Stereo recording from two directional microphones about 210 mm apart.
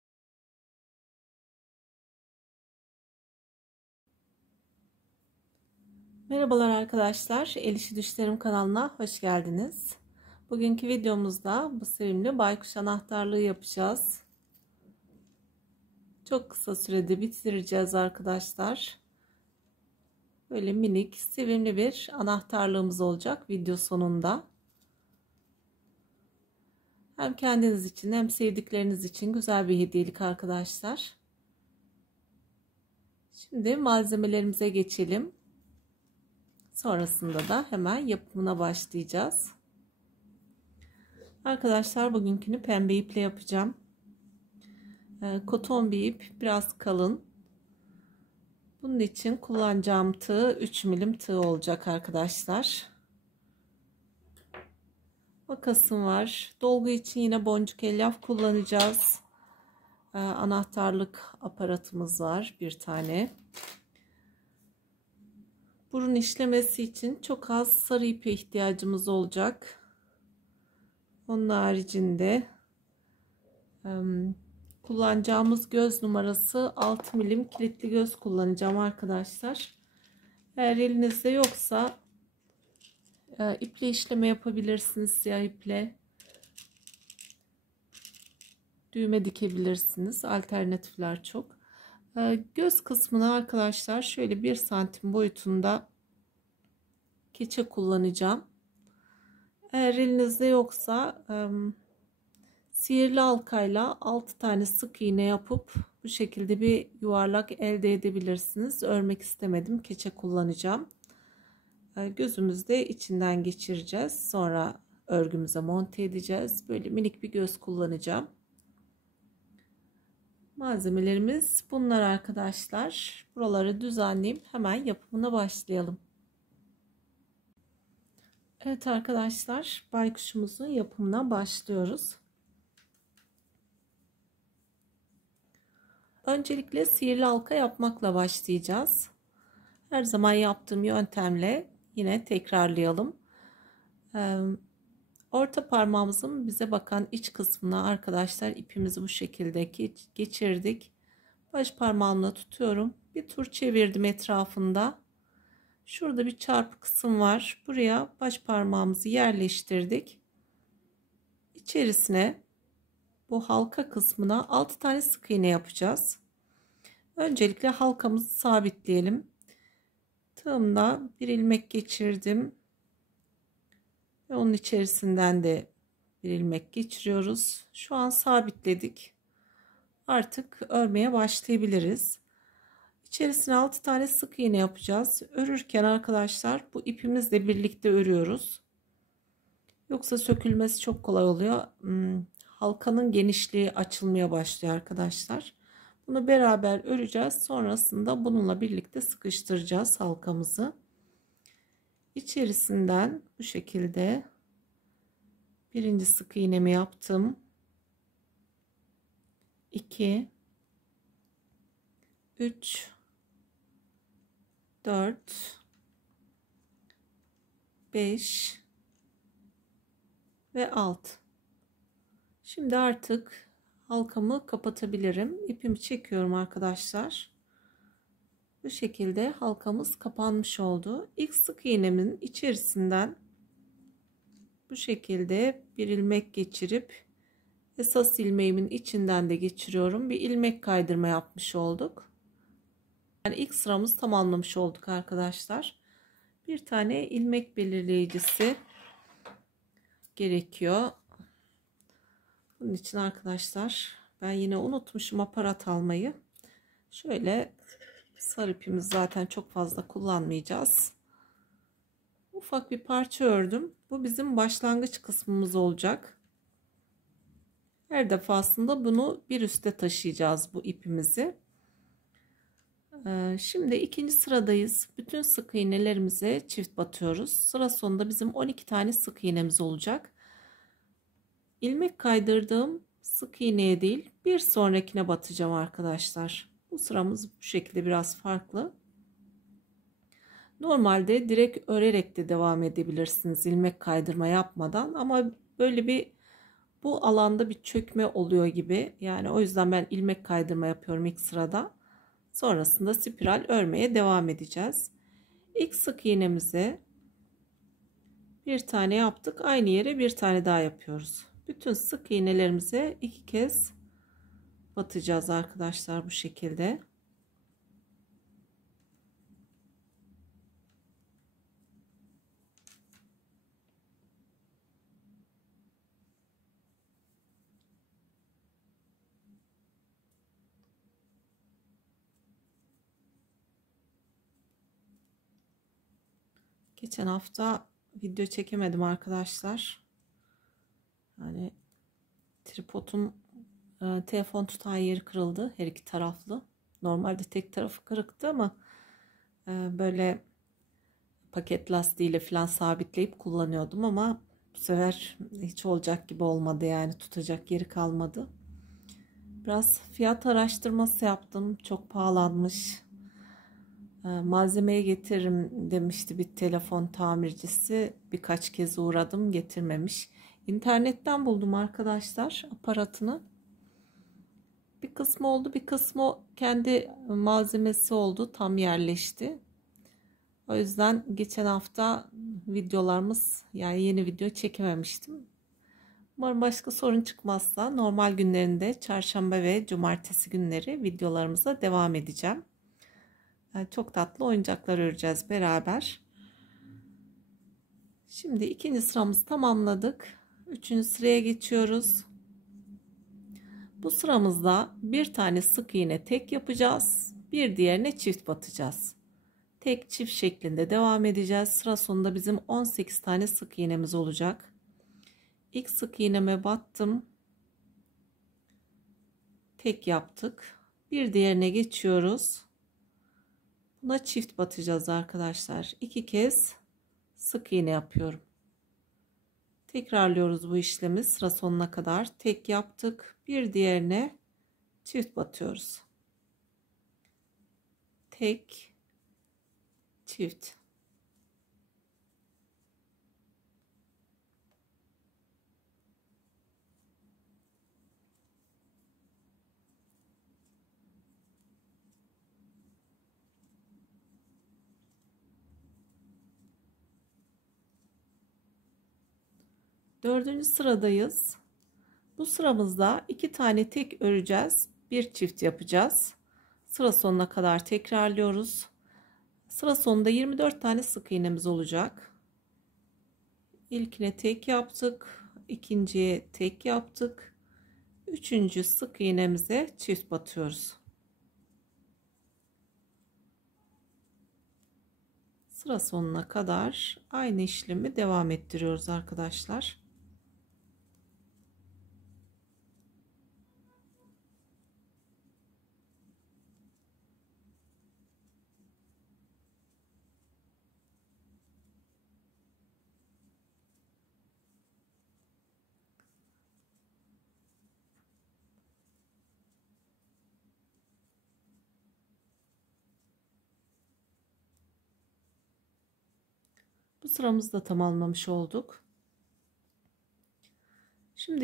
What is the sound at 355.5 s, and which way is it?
A woman's voice, 35° right (ahead or behind).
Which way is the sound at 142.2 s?
35° right (ahead or behind).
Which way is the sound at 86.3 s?
40° right (ahead or behind).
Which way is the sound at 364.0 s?
35° right (ahead or behind).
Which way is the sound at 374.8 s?
30° right (ahead or behind).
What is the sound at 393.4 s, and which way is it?
A woman's voice, 35° right (ahead or behind).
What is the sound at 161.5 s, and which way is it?
Speech, 35° right (ahead or behind).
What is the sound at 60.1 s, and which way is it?
Speech, 30° right (ahead or behind).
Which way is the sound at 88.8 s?
35° right (ahead or behind).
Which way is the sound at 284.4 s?
35° right (ahead or behind).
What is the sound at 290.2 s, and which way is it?
Speech, 35° right (ahead or behind).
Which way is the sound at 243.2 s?
35° right (ahead or behind).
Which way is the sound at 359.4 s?
35° right (ahead or behind).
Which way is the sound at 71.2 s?
30° right (ahead or behind).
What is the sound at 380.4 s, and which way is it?
A woman's voice, 30° right (ahead or behind).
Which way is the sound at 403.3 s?
35° right (ahead or behind).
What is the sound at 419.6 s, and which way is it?
Speech, 35° right (ahead or behind).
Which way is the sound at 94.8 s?
35° right (ahead or behind).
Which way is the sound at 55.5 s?
35° right (ahead or behind).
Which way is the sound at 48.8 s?
35° right (ahead or behind).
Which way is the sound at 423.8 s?
35° right (ahead or behind).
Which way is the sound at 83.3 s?
20° right (ahead or behind).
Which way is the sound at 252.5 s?
35° right (ahead or behind).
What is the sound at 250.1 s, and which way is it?
Speech, 40° right (ahead or behind).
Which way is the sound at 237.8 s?
35° right (ahead or behind).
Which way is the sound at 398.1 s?
35° right (ahead or behind).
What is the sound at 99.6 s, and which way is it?
Speech, 35° right (ahead or behind).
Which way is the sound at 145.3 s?
35° right (ahead or behind).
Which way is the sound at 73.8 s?
35° right (ahead or behind).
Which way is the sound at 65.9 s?
35° right (ahead or behind).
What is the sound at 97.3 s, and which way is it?
Speech, 30° right (ahead or behind).